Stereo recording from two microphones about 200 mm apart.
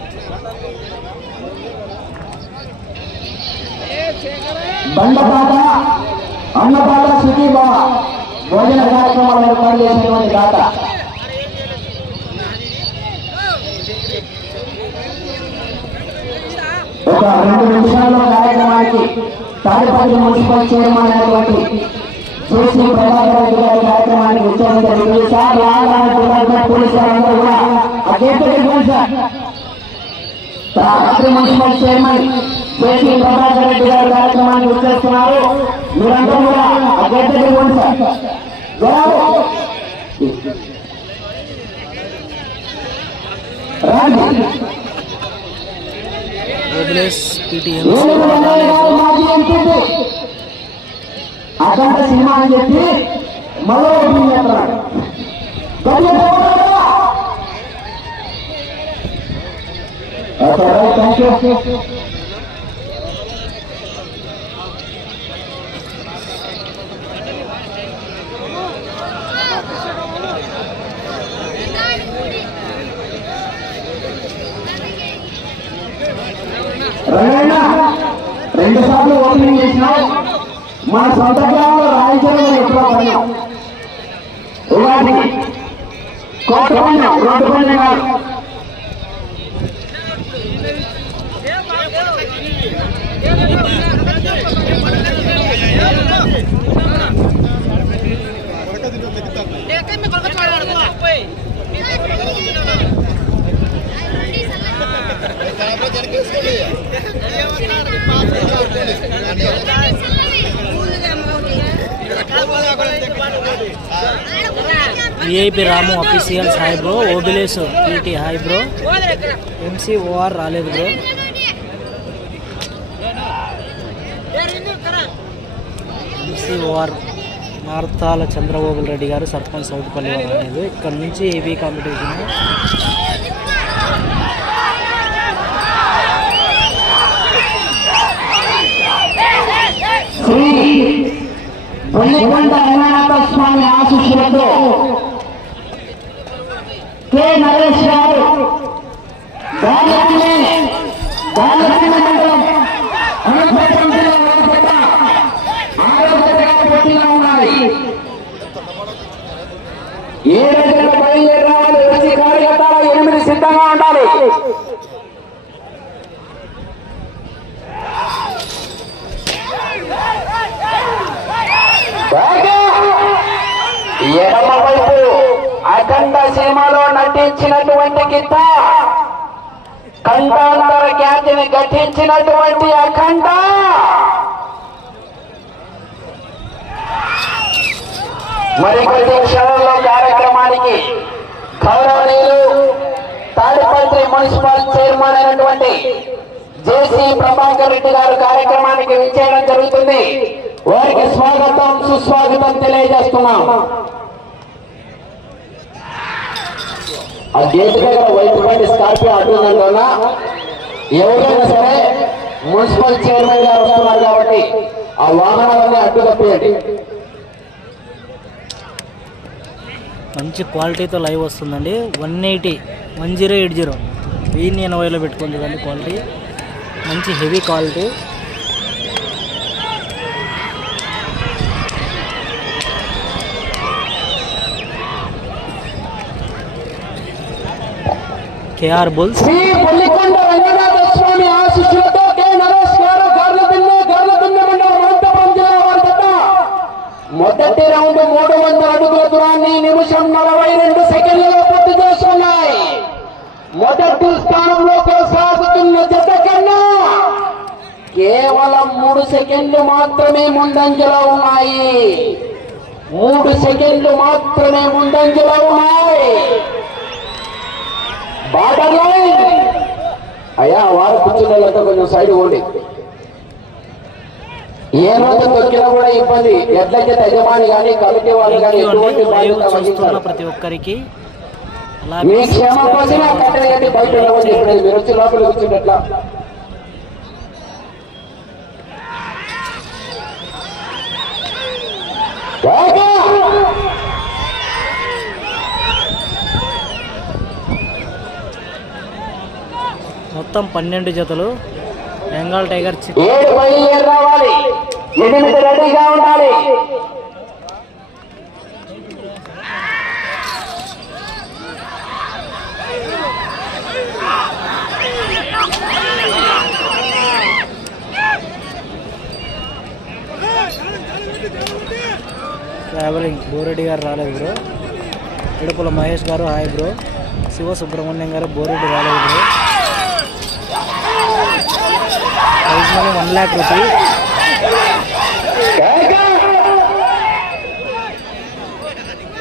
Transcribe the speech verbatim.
బండపాట అన్నపాట city భోజన కార్యక్రమాలు ఏర్పాటు చేసినటువంటి దాత ఒక రెండు నిమిషాల్లో కార్యక్రమానికి తాడిపల్లి మున్సిపల్ చైర్మన్ అయినటువంటి జేసీ ప్రభాకర్ రెడ్డి గారి కార్యక్రమానికి వచ్చారని జరిగింది. సార్ డిపార్ట్మెంట్ పోలీసు వారందరూ కూడా అధ్యక్షుడు సార్ తాడిపల్లి మున్సిపల్ చైర్మన్ జేసీ ప్రభాకర్ రెడ్డి గారి కార్యక్రమానికి వచ్చేస్తున్నారు. మీరందరూ కూడా అధ్యక్షుడు సార్ రాండి. అఖండ సినిమా అని చెప్పి మరో చేస్తున్నాడు. రెండు సార్లు ఓపెనింగ్ చేసినాం. మన సొంత గ్రామంలో రాయచూరులో ఎక్కువ పడినాం. ఉగాది కోట పడినాం, రోడ్డు పడిన కాదు. VIP Ramu official hi bro. Obiles PT hi bro. MC OR రాలేదు bro. MC OR మార్తాల Chandrababu Reddy గారు సర్పంచ్ సౌతుపల్లి వారు రాలేదు. ఇక్కడ నుంచి ఏబీ కాంపిటీషన్ స్వామి ఆశీస్సులతో కె నరేష్ గారు పోటీగా ఉన్నాయి. ఏ రోజున బయలుదేరి రావాలి. ఎస్సీ కార్యకర్తలు ఎనిమిది సిద్ధంగా ఉండాలి. ఎడమవైపు అఖండ సినిమాలో నటించినటువంటి గీత ఖండాంతర ఖ్యాతిని ఘటించినటువంటి అఖండ మరికొద్ది క్షణంలో కార్యక్రమానికి గౌరవనీయులు తాడిపత్రి మున్సిపల్ చైర్మన్ అయినటువంటి జేసీ ప్రభాకర్ రెడ్డి గారు కార్యక్రమానికి విచ్చేయడం జరుగుతుంది. వారికి స్వాగతం సుస్వాగతం తెలియజేస్తున్నాం. ఆ గేట్ దగ్గర వైట్ బండి స్కార్పియో అడ్డుందన్న ఎవరైనా సరే మున్సిపల్ చైర్మన్ గారు వస్తున్నారు కాబట్టి ఆ వాహనాలన్నీ అడ్డు తప్పేయండి. మంచి క్వాలిటీతో లైవ్ వస్తుందండి. One eighty one zero eight zero వెయ్యి ఎనభైలో పెట్టుకుంది కదండి. క్వాలిటీ మంచి హెవీ క్వాలిటీ. కేఆర్ బుల్స్ మొదటి రౌండ్ మూడు వందల అడుగుల దూరాన్ని నిమిషం నలభై రెండు సెకండ్లలో పూర్తి చేస్తున్నాయి. మొదటి స్థానంలో కొనసాగుతున్న జత కన్నా కేవలం మూడు సెకండ్లు మాత్రమే ముందంజలో ఉన్నాయి. మూడు సెకండ్లు మాత్రమే ముందంజలో ఉన్నాయి. బార్డర్ లైన్ అయ్యా వారు కూర్చున్నట్టు కొంచెం సైడ్ పోండి. ఏ రోజు తొక్కినా కూడా ఇబ్బంది. ఎట్లయితే యజమాని కానీ కమిటీ వాళ్ళు కానీ ఎటువంటి బాధ్యత ప్రతి ఒక్కరికి మీ క్షేమం కోసం కట్టెలు బయట ఉండమని చెప్పలేదు. మీరు వచ్చి లోపల కూర్చున్నట్లా మొత్తం పన్నెండు జతలు బెంగాల్ టైగర్ రావాలి. ఎనిమిది రెడీగా ఉండాలి. ట్రావెలింగ్ బోరెడ్డి గారు రాలేదు బ్రో. ఇడుపుల మహేష్ గారు హాయ్ బ్రో. శివ సుబ్రహ్మణ్యం గారు బోరెడ్డి రాలేదు bro. Prize money one lakh rupee.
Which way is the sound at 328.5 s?
5° left (ahead or behind).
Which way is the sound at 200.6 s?
25° left (ahead or behind).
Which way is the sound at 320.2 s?
60° left (ahead or behind).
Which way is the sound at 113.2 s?
55° right (ahead or behind).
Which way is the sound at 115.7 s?
50° right (ahead or behind).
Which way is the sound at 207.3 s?
25° left (ahead or behind).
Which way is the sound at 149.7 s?
35° left (ahead or behind).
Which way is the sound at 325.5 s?
10° left (ahead or behind).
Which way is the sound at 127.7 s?
5° left (ahead or behind).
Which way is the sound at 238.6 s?
5° left (ahead or behind).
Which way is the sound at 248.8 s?
20° left (ahead or behind).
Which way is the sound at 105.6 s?
45° right (ahead or behind).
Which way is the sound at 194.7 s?
25° left (ahead or behind).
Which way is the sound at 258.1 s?
20° left (ahead or behind).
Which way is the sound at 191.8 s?
25° left (ahead or behind).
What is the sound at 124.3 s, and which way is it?
Vehicle, 50° right (ahead or behind).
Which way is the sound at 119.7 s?
5° left (ahead or behind).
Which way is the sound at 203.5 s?
25° left (ahead or behind).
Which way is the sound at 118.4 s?
50° right (ahead or behind).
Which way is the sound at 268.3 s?
25° left (ahead or behind).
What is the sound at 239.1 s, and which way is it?
Speech, 40° left (ahead or behind).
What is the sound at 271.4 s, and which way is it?
A man's voice, 25° left (ahead or behind).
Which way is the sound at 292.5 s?
25° left (ahead or behind).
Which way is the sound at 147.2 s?
35° left (ahead or behind).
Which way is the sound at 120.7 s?
50° right (ahead or behind).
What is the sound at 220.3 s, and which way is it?
Speech, 5° left (ahead or behind).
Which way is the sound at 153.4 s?
60° left (ahead or behind).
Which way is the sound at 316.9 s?
40° left (ahead or behind).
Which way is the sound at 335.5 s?
45° right (ahead or behind).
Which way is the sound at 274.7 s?
25° left (ahead or behind).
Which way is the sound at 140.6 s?
40° left (ahead or behind).